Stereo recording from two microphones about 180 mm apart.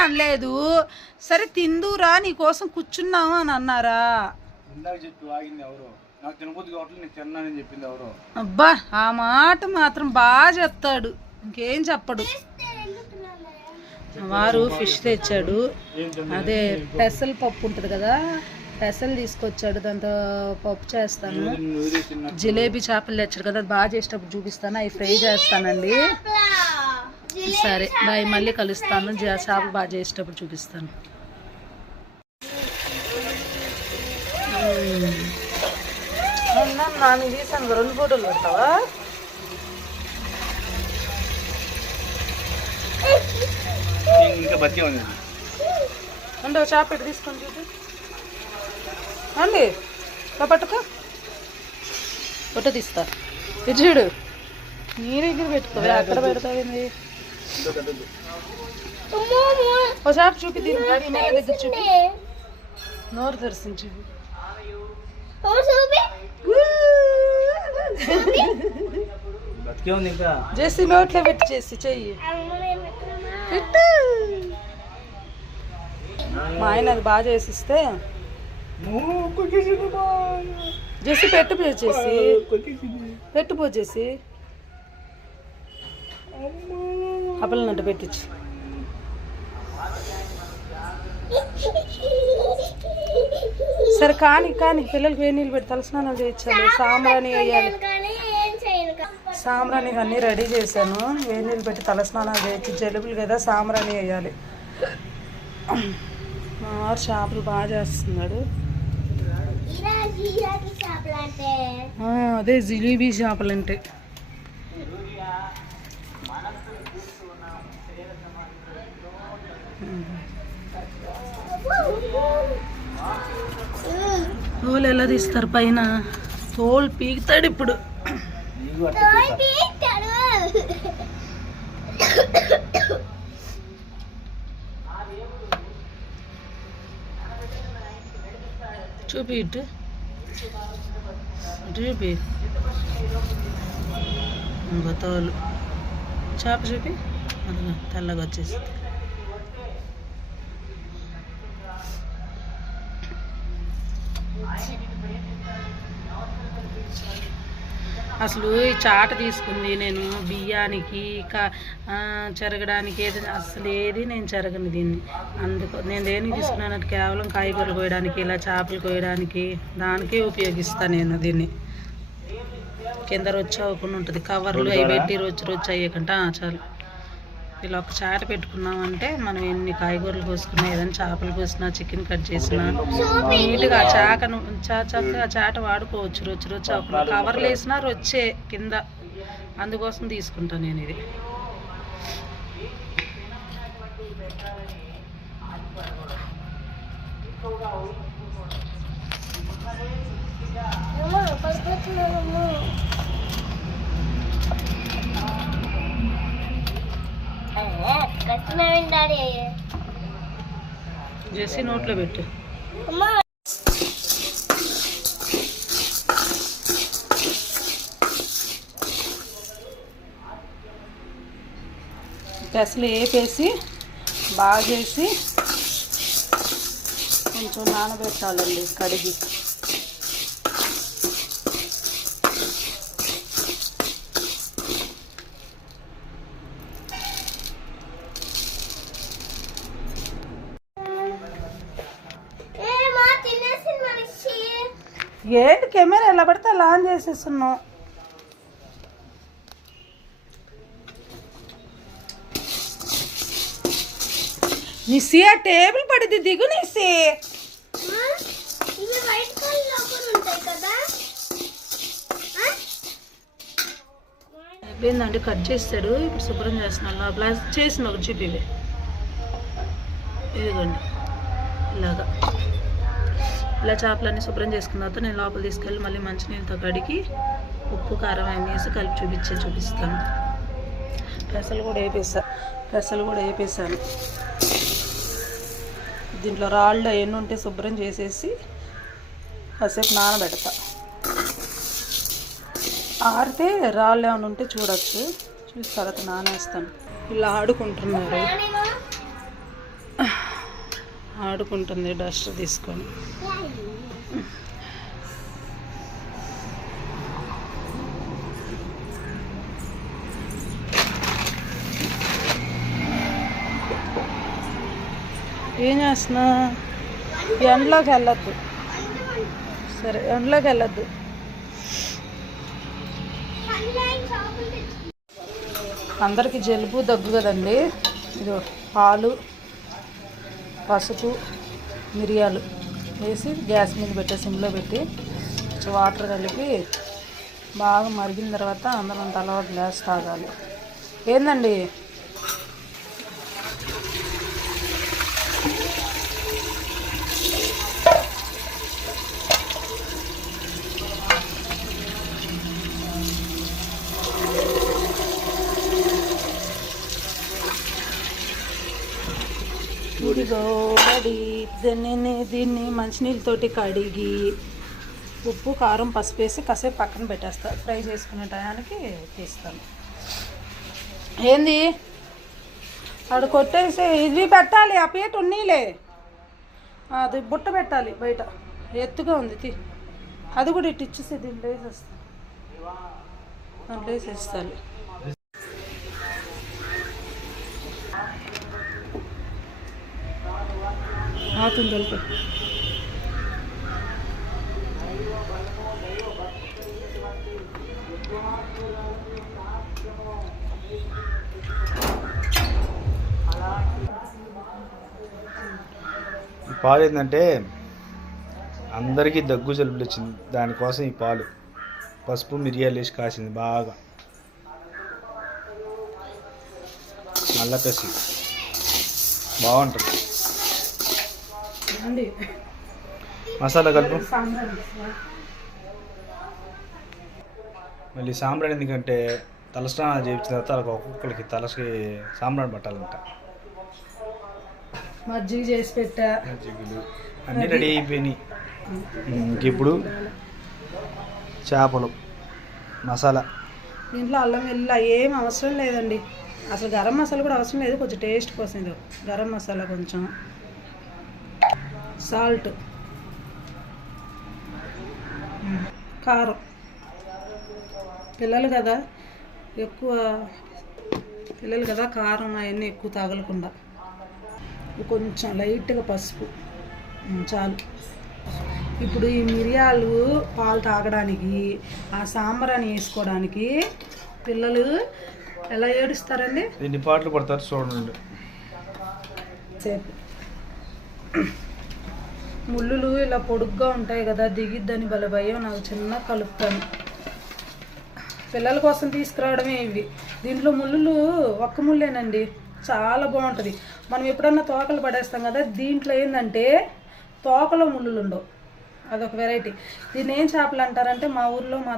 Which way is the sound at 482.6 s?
5° left (ahead or behind).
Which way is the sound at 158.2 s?
5° left (ahead or behind).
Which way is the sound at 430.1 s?
Centre (ahead or behind).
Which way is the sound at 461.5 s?
50° left (ahead or behind).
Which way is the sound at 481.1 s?
5° left (ahead or behind).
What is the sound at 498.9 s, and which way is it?
A woman's voice, 5° left (ahead or behind).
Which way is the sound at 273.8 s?
Centre (ahead or behind).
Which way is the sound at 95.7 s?
5° left (ahead or behind).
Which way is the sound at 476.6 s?
Centre (ahead or behind).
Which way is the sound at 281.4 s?
10° left (ahead or behind).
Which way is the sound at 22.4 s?
5° right (ahead or behind).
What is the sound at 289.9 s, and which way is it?
Speech, 15° right (ahead or behind).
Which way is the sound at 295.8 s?
5° right (ahead or behind).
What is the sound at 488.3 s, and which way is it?
A woman's voice, centre (ahead or behind).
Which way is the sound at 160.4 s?
5° left (ahead or behind).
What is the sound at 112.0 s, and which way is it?
Speech, centre (ahead or behind).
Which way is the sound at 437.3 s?
5° right (ahead or behind).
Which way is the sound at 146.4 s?
Centre (ahead or behind).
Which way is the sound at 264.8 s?
5° right (ahead or behind).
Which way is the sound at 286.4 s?
5° right (ahead or behind).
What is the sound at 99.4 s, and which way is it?
Speech, 5° right (ahead or behind).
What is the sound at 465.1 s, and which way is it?
Speech, 60° left (ahead or behind).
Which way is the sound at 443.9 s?
45° left (ahead or behind).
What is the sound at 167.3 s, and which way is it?
Speech, 5° left (ahead or behind).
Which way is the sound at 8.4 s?
Centre (ahead or behind).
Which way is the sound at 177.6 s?
5° right (ahead or behind).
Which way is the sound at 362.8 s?
10° right (ahead or behind).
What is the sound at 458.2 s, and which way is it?
Speech, 60° left (ahead or behind).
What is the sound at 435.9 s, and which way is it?
Speech, 60° left (ahead or behind).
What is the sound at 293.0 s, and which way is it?
Speech, 5° right (ahead or behind).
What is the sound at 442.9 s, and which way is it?
Speech, 5° right (ahead or behind).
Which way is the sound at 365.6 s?
10° right (ahead or behind).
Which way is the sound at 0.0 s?
Centre (ahead or behind).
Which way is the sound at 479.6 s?
15° left (ahead or behind).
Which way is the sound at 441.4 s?
5° right (ahead or behind).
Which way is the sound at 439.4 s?
Centre (ahead or behind).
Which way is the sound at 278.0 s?
Centre (ahead or behind).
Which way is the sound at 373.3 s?
5° left (ahead or behind).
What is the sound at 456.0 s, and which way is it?
Speech, 60° left (ahead or behind).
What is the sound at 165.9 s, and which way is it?
Speech, centre (ahead or behind).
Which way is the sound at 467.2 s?
60° left (ahead or behind).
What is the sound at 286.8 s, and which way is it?
Speech, 5° right (ahead or behind).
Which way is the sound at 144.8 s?
Centre (ahead or behind).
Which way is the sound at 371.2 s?
Centre (ahead or behind).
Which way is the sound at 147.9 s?
Centre (ahead or behind).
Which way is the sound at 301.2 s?
Centre (ahead or behind).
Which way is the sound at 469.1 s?
60° left (ahead or behind).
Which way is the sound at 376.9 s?
5° left (ahead or behind).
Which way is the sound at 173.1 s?
Centre (ahead or behind).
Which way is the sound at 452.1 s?
55° left (ahead or behind).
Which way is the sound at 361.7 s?
Centre (ahead or behind).